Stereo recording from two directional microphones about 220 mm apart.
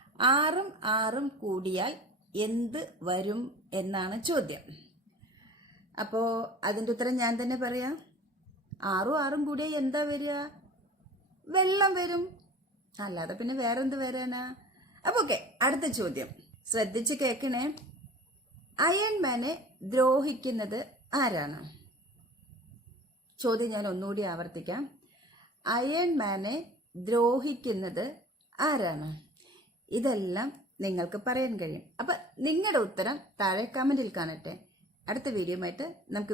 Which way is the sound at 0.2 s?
20° right (ahead or behind).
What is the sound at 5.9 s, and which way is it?
A woman's voice, 20° right (ahead or behind).